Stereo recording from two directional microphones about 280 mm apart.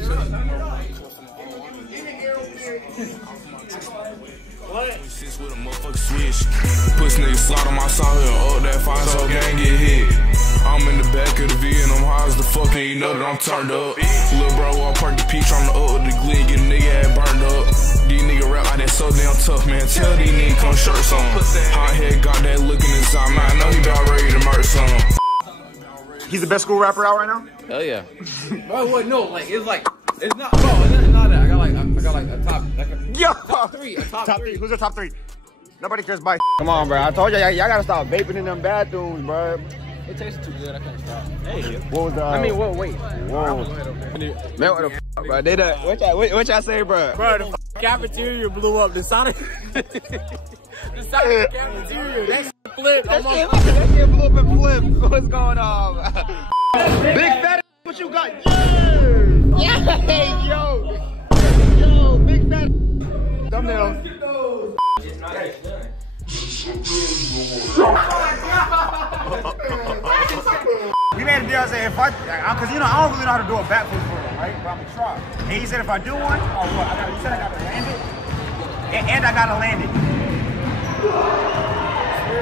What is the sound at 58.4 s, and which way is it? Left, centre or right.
Speech, centre.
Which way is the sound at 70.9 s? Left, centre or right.
Centre.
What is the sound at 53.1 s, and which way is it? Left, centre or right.
Speech, centre.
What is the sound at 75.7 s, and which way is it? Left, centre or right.
Speech, centre.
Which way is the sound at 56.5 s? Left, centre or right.
Centre.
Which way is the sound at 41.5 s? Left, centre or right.
Centre.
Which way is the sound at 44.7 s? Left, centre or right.
Left.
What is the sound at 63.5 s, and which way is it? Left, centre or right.
Music, centre.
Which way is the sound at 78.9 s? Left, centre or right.
Centre.